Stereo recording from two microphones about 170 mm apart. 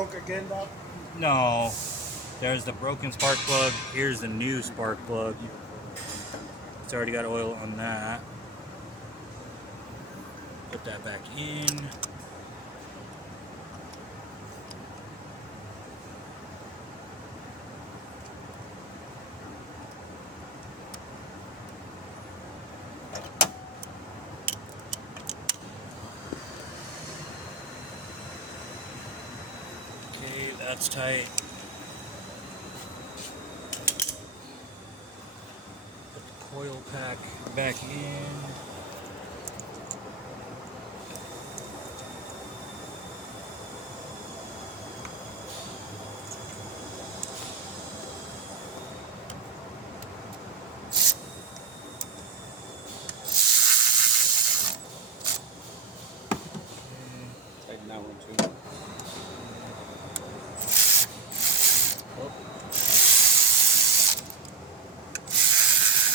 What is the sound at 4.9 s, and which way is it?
Speech, 10° right (ahead or behind).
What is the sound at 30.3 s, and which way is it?
Vehicle, 35° right (ahead or behind).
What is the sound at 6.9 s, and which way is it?
Speech, 10° right (ahead or behind).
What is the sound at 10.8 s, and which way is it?
Speech, 30° right (ahead or behind).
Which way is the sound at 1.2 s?
20° left (ahead or behind).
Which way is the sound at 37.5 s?
55° right (ahead or behind).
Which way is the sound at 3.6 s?
10° right (ahead or behind).